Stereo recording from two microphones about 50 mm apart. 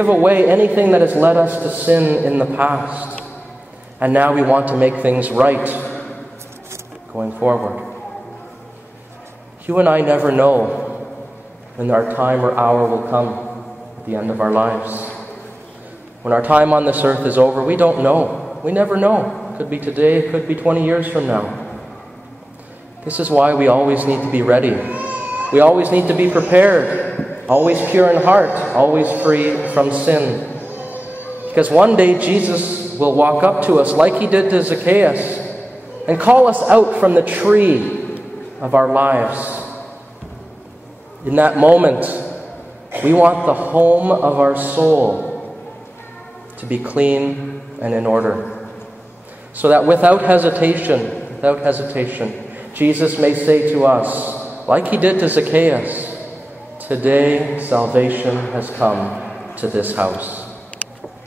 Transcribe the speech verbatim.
Give away anything that has led us to sin in the past. And now we want to make things right going forward. You and I never know when our time or hour will come at the end of our lives. When our time on this earth is over, we don't know. We never know. It could be today, it could be twenty years from now. This is why we always need to be ready. We always need to be prepared, always pure in heart, always free from sin. Because one day Jesus will walk up to us like he did to Zacchaeus and call us out from the tree of our lives. In that moment, we want the home of our soul to be clean and in order, so that without hesitation, without hesitation, Jesus may say to us, like he did to Zacchaeus, "Today salvation has come to this house."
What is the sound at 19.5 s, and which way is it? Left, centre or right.
A man's voice, right.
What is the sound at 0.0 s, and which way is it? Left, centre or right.
A man's voice, right.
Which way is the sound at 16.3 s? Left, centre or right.
Right.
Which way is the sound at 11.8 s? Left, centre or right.
Right.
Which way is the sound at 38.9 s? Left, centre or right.
Right.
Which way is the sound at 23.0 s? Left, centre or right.
Right.